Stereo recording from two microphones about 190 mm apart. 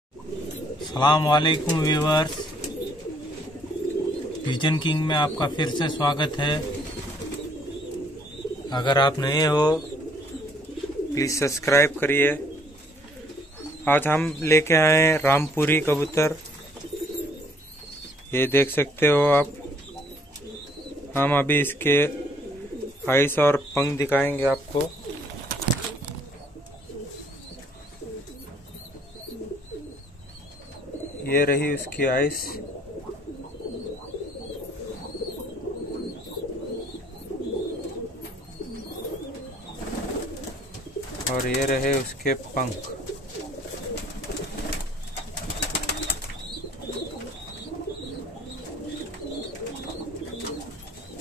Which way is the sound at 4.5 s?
25° left (ahead or behind).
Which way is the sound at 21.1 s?
10° left (ahead or behind).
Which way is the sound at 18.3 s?
10° left (ahead or behind).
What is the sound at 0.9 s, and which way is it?
A man's voice, 25° left (ahead or behind).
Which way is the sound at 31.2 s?
55° left (ahead or behind).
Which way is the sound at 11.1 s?
15° left (ahead or behind).